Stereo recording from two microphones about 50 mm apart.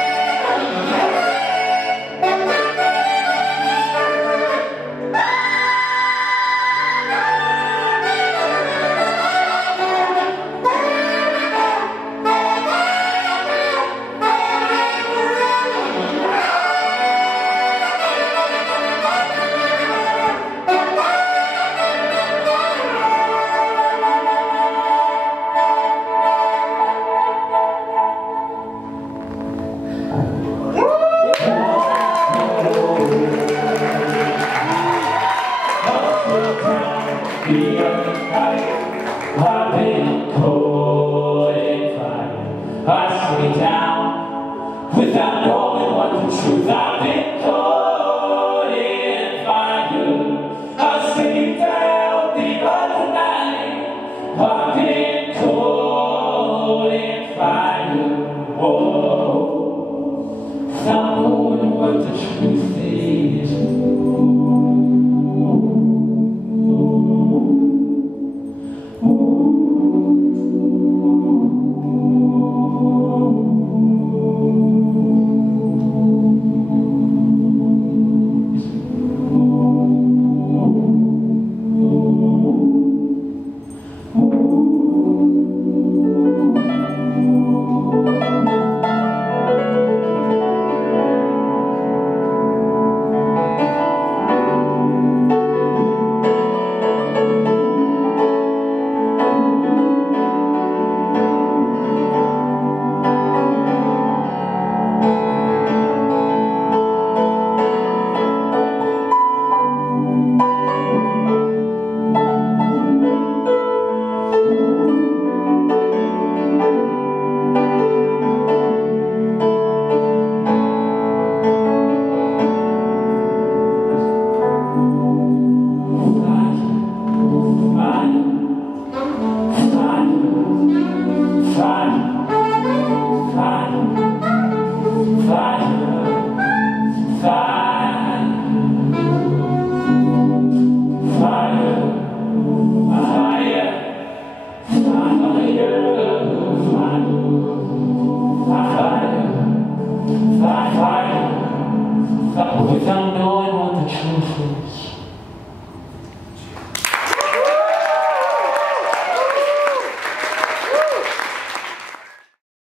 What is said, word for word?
Without knowing what the truth, I've been caught in fire. I sleep down deep of the night. I've been caught in fire. Whoa. Without knowing what the truth is. Without knowing what the truth is.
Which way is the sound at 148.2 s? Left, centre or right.
Left.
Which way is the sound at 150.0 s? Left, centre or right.
Left.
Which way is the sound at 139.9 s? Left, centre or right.
Centre.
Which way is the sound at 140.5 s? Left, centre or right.
Left.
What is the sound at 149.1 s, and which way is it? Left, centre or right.
Music, centre.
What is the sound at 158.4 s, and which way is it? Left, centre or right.
Applause, centre.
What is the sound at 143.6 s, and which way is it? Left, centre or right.
Music, centre.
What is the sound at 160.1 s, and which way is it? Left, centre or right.
Applause, centre.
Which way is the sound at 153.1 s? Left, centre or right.
Left.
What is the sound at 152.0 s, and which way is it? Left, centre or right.
Music, left.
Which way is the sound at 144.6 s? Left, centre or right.
Left.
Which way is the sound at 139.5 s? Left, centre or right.
Centre.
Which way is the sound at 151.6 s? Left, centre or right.
Centre.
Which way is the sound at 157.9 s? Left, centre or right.
Centre.